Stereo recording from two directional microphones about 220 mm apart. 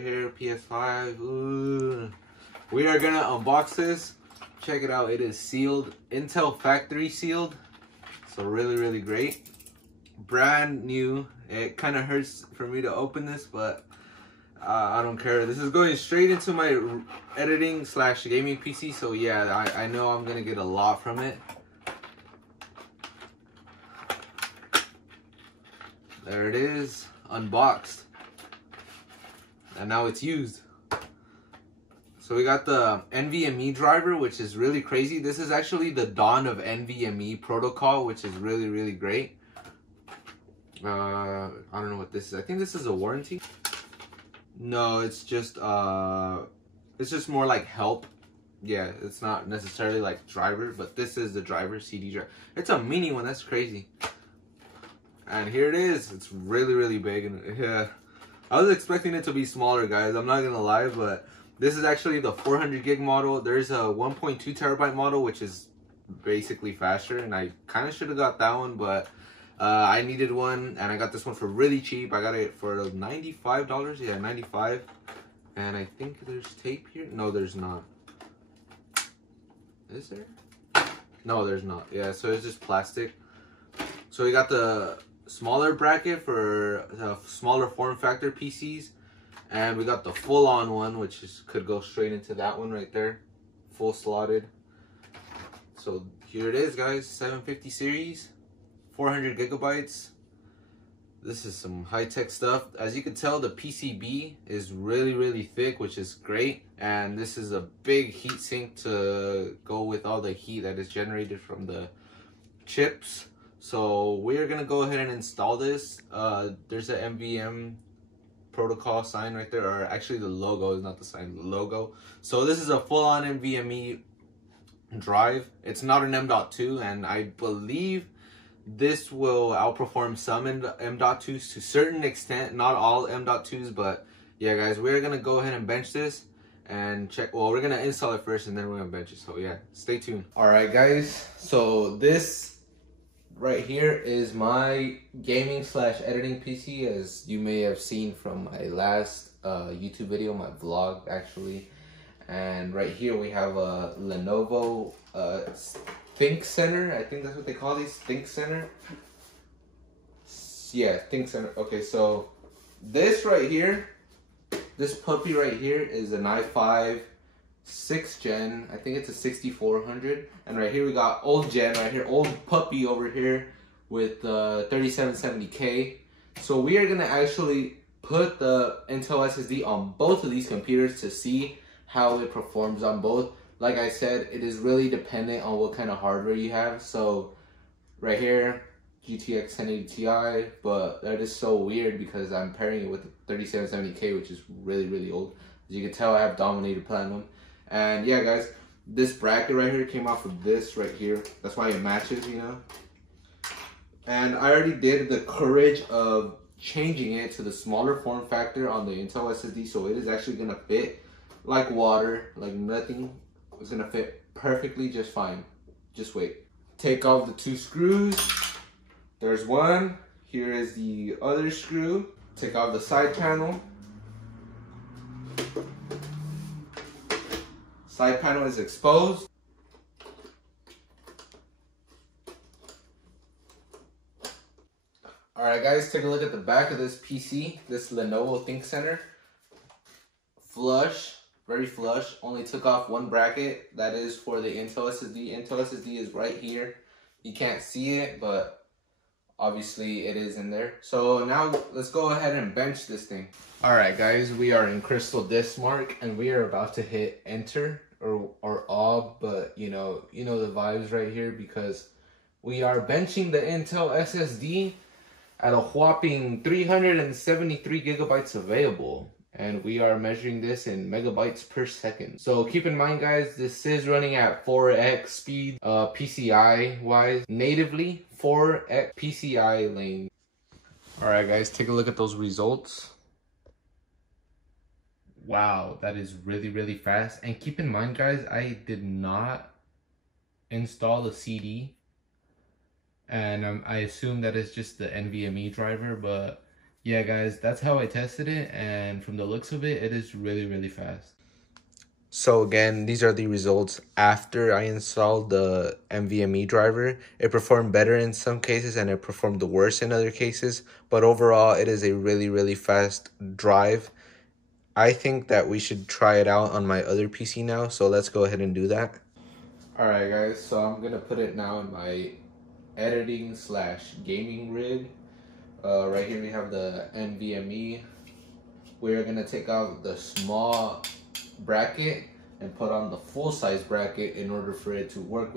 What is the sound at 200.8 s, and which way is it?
Speech, 25° right (ahead or behind).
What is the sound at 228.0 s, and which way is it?
Speech, 30° right (ahead or behind).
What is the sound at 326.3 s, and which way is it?
Speech, 20° right (ahead or behind).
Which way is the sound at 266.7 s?
45° right (ahead or behind).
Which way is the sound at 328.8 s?
15° right (ahead or behind).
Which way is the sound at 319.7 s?
45° right (ahead or behind).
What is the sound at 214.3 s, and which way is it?
Speech, 25° right (ahead or behind).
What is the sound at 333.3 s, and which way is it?
Speech, 20° right (ahead or behind).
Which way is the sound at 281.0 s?
35° right (ahead or behind).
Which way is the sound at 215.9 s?
20° right (ahead or behind).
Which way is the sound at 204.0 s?
25° right (ahead or behind).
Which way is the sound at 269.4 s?
40° right (ahead or behind).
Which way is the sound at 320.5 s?
35° right (ahead or behind).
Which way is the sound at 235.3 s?
25° right (ahead or behind).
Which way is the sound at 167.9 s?
25° right (ahead or behind).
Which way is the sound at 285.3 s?
Centre (ahead or behind).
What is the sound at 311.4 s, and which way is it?
Speech, centre (ahead or behind).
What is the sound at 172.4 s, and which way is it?
Speech, 25° right (ahead or behind).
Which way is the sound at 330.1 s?
10° right (ahead or behind).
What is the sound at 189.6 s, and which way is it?
Speech, 20° right (ahead or behind).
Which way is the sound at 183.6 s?
20° right (ahead or behind).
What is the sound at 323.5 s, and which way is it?
Speech, 20° right (ahead or behind).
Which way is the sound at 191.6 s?
20° right (ahead or behind).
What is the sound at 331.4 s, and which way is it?
Speech, 20° right (ahead or behind).